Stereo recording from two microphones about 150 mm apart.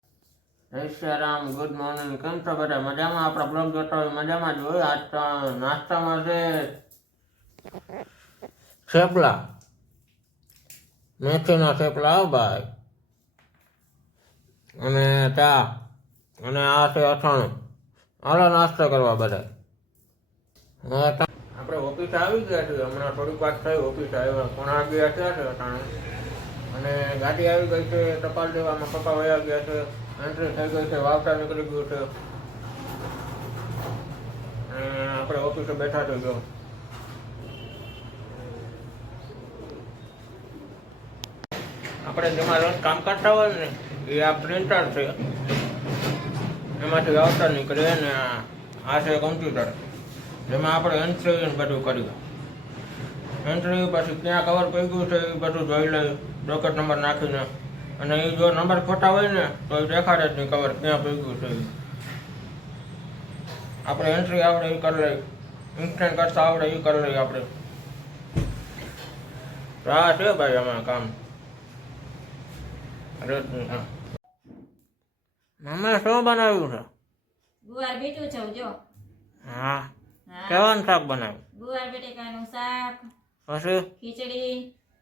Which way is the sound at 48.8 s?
Centre (ahead or behind).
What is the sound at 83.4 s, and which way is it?
Speech, 15° left (ahead or behind).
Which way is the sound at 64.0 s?
5° left (ahead or behind).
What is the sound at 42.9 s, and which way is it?
Speech, 5° left (ahead or behind).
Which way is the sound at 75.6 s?
15° left (ahead or behind).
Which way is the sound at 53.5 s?
5° left (ahead or behind).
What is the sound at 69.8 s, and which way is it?
Speech, 10° left (ahead or behind).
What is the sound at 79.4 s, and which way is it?
Speech, 15° left (ahead or behind).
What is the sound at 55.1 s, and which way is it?
A man's voice, 5° left (ahead or behind).